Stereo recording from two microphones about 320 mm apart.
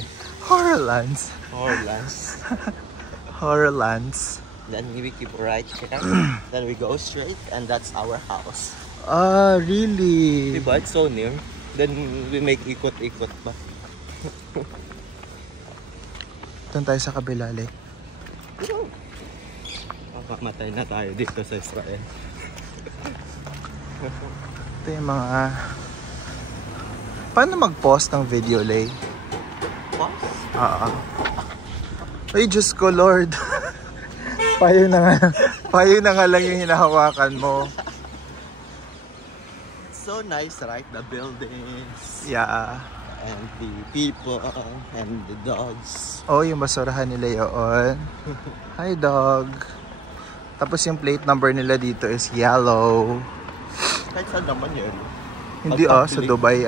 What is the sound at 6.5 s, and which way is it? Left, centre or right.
Speech, right.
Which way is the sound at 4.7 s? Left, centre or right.
Right.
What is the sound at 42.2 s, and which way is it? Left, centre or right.
Speech, centre.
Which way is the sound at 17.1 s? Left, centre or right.
Centre.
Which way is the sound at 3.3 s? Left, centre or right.
Centre.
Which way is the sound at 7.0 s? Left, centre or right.
Right.